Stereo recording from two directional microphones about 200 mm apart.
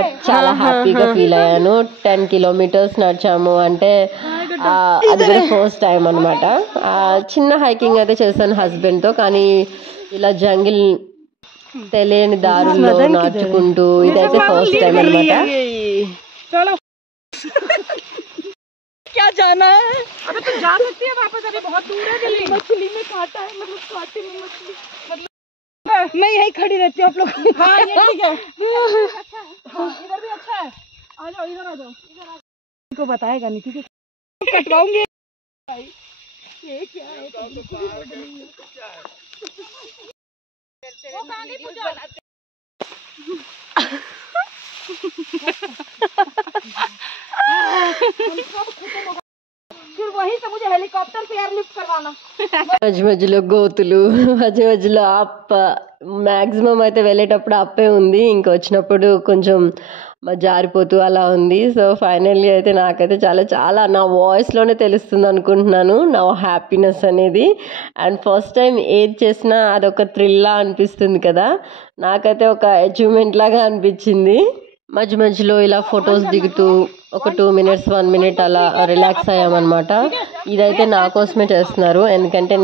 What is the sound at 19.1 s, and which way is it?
Speech, 55° left (ahead or behind).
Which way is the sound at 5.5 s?
30° right (ahead or behind).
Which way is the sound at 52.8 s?
45° right (ahead or behind).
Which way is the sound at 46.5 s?
5° left (ahead or behind).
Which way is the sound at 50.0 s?
5° left (ahead or behind).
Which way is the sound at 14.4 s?
5° right (ahead or behind).